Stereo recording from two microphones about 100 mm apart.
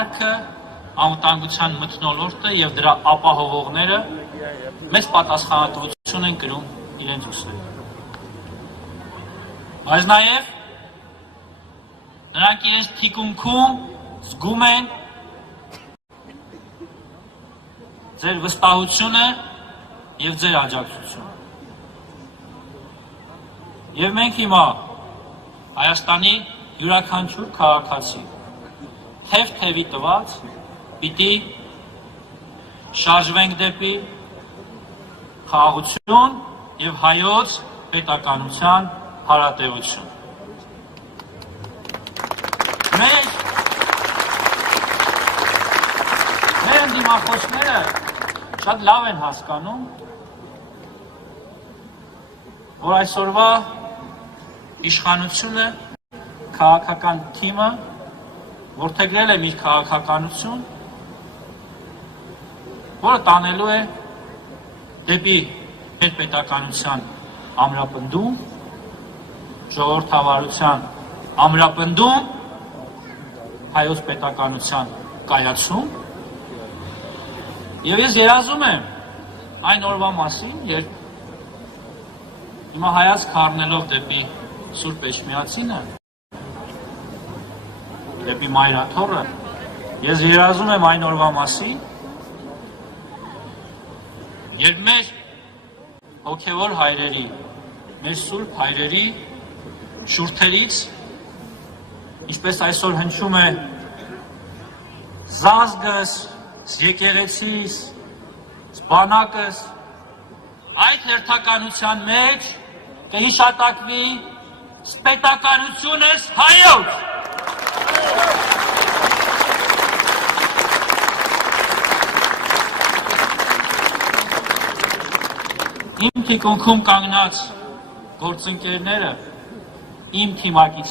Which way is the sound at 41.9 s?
35° right (ahead or behind).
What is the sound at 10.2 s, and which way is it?
A man's voice, 60° left (ahead or behind).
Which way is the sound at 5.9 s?
50° left (ahead or behind).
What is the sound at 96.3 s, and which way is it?
A man's voice, 50° left (ahead or behind).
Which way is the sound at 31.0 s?
75° left (ahead or behind).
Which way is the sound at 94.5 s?
50° left (ahead or behind).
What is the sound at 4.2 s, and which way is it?
A man's voice, 40° right (ahead or behind).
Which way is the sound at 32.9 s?
65° left (ahead or behind).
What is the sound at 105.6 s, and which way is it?
A man's voice, 40° left (ahead or behind).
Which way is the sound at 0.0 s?
50° left (ahead or behind).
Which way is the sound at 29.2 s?
65° left (ahead or behind).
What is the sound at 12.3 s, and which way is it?
A man's voice, 60° left (ahead or behind).